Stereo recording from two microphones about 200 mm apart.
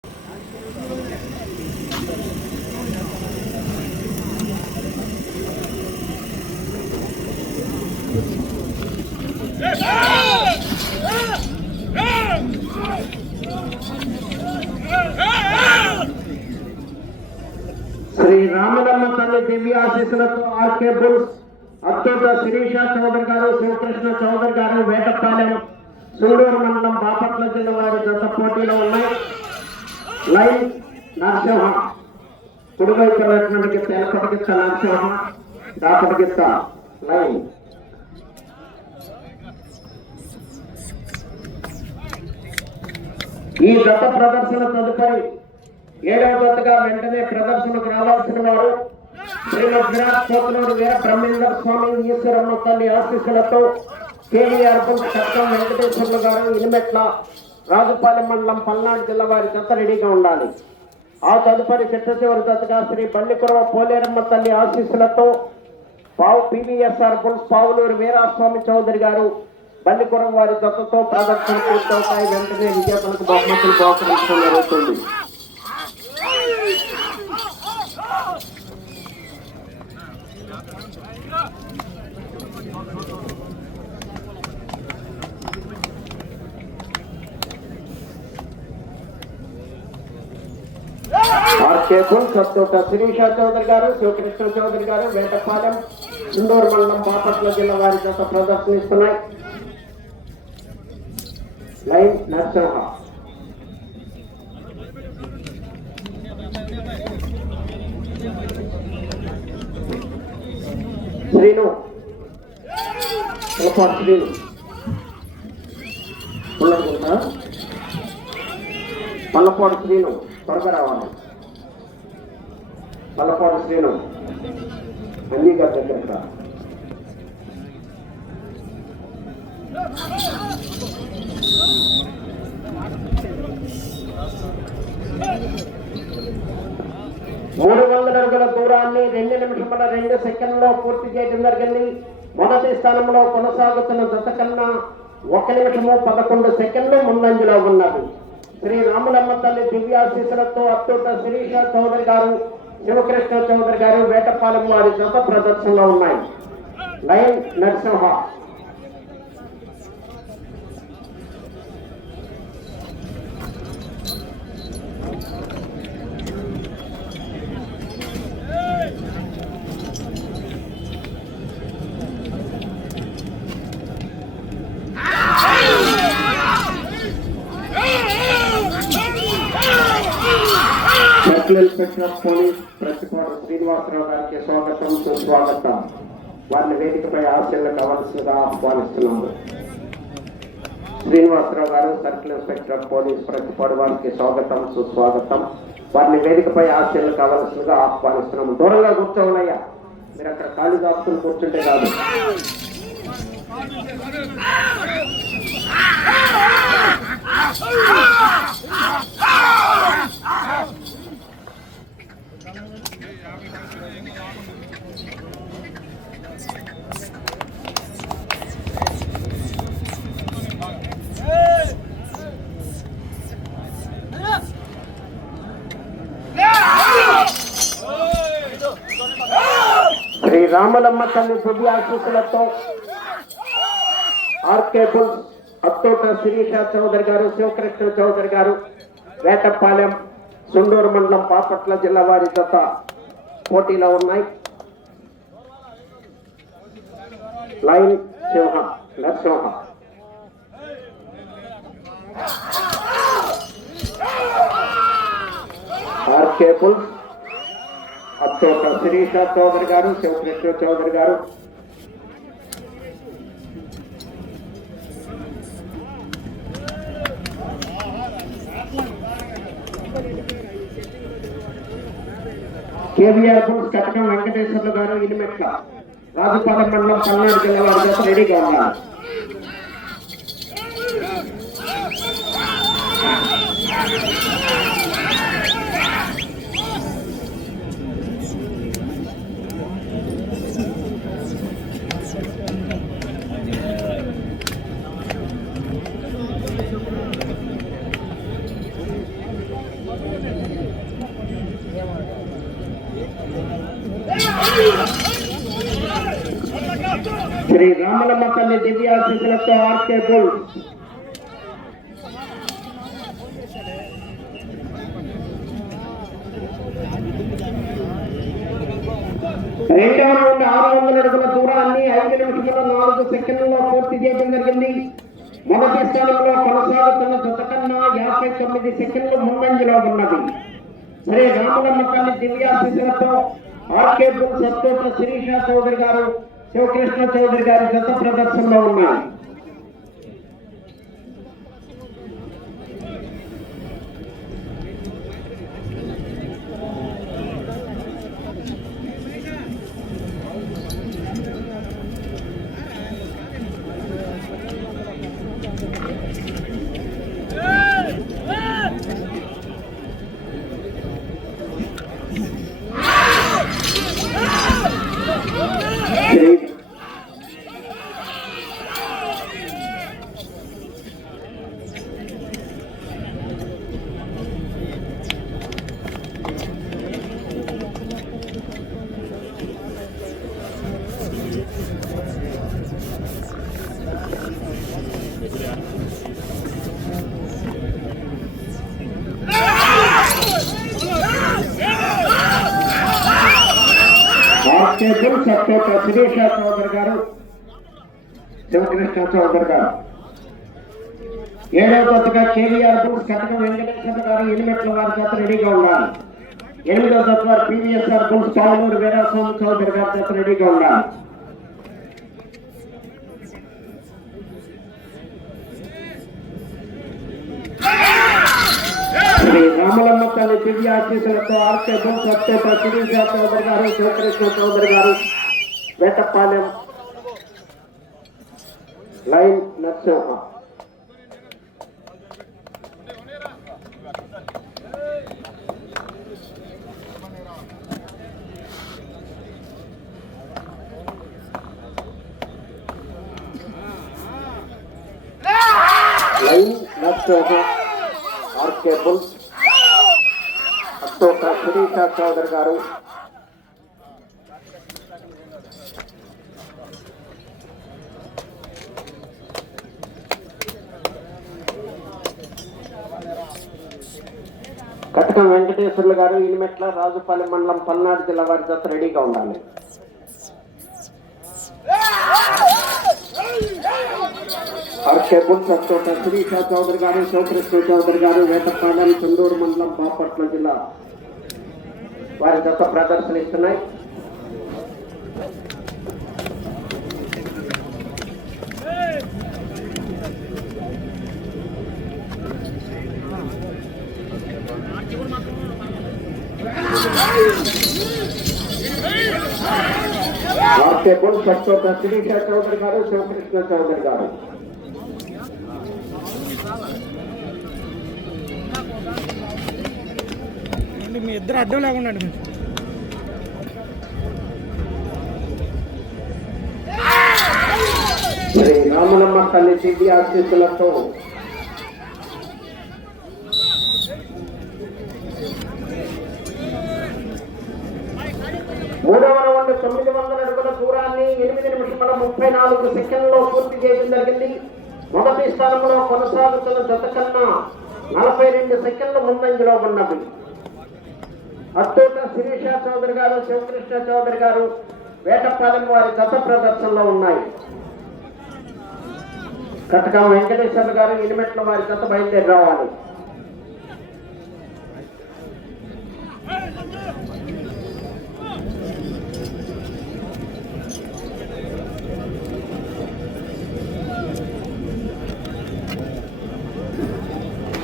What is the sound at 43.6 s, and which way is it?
A man's voice, 45° left (ahead or behind).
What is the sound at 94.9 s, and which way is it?
Speech, 35° right (ahead or behind).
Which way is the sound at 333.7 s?
40° left (ahead or behind).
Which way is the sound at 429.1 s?
45° left (ahead or behind).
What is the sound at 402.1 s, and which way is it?
A man's voice, 40° left (ahead or behind).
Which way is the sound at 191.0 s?
35° right (ahead or behind).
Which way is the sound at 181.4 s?
40° right (ahead or behind).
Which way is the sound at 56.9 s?
45° left (ahead or behind).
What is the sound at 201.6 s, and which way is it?
Speech, centre (ahead or behind).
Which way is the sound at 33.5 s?
5° right (ahead or behind).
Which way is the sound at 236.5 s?
45° left (ahead or behind).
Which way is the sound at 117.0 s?
5° right (ahead or behind).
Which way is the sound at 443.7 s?
50° left (ahead or behind).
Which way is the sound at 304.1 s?
Centre (ahead or behind).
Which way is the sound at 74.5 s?
15° right (ahead or behind).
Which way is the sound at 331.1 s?
45° left (ahead or behind).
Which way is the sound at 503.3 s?
40° right (ahead or behind).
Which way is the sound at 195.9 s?
45° right (ahead or behind).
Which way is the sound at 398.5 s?
45° left (ahead or behind).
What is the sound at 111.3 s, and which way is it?
A man's voice, 40° right (ahead or behind).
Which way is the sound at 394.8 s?
45° left (ahead or behind).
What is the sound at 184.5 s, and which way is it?
Speech, 45° right (ahead or behind).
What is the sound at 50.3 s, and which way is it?
Speech, 45° left (ahead or behind).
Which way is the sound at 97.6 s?
45° right (ahead or behind).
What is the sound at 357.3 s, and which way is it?
Run, 5° right (ahead or behind).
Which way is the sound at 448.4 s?
30° left (ahead or behind).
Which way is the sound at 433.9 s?
10° left (ahead or behind).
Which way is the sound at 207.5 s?
Centre (ahead or behind).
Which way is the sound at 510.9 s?
50° right (ahead or behind).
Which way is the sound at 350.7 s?
Centre (ahead or behind).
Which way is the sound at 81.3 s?
10° right (ahead or behind).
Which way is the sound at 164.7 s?
5° right (ahead or behind).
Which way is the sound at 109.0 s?
Centre (ahead or behind).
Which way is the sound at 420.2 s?
45° left (ahead or behind).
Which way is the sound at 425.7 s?
45° left (ahead or behind).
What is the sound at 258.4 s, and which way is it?
A man's voice, 45° left (ahead or behind).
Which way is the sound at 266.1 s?
5° right (ahead or behind).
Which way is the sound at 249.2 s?
45° left (ahead or behind).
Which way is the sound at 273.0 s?
45° left (ahead or behind).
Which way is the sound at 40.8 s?
10° right (ahead or behind).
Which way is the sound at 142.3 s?
45° right (ahead or behind).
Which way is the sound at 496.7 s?
Centre (ahead or behind).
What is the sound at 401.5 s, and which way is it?
A man's voice, 40° left (ahead or behind).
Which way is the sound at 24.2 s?
45° left (ahead or behind).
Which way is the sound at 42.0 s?
Centre (ahead or behind).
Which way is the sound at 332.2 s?
40° left (ahead or behind).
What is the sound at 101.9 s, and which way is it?
Speech, 40° right (ahead or behind).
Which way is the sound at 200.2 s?
40° right (ahead or behind).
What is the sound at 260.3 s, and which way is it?
Speech, 45° left (ahead or behind).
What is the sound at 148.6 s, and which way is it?
A man's voice, 45° right (ahead or behind).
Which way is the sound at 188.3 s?
40° right (ahead or behind).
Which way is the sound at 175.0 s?
Centre (ahead or behind).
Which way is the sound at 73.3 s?
30° right (ahead or behind).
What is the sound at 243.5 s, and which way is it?
A man's voice, 45° left (ahead or behind).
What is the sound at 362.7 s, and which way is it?
Shatter, 5° right (ahead or behind).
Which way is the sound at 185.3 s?
40° right (ahead or behind).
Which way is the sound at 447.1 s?
50° left (ahead or behind).